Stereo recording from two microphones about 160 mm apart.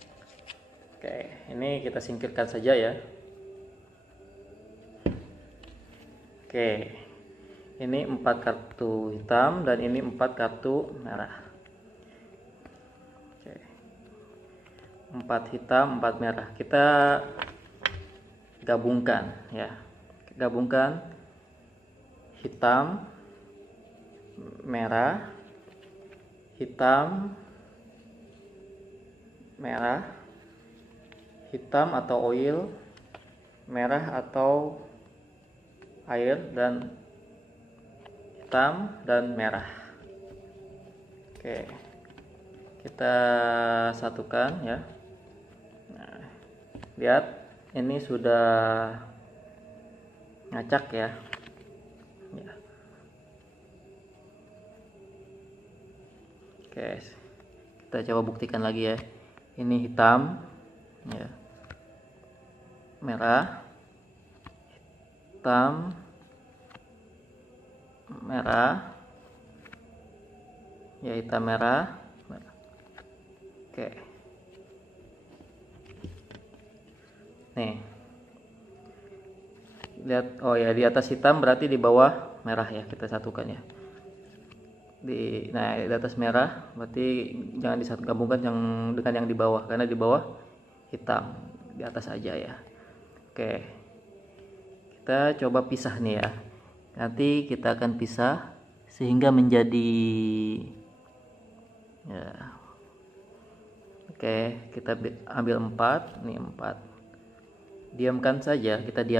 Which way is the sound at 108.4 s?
20° left (ahead or behind).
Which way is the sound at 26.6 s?
15° left (ahead or behind).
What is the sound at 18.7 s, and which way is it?
A man's voice, 5° left (ahead or behind).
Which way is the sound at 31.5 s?
20° left (ahead or behind).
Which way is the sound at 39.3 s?
5° right (ahead or behind).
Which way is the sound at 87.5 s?
15° left (ahead or behind).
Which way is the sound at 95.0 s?
15° left (ahead or behind).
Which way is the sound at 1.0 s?
10° left (ahead or behind).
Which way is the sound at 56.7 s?
Centre (ahead or behind).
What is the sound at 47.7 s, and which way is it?
Speech, 15° left (ahead or behind).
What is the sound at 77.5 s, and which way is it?
A man's voice, 15° left (ahead or behind).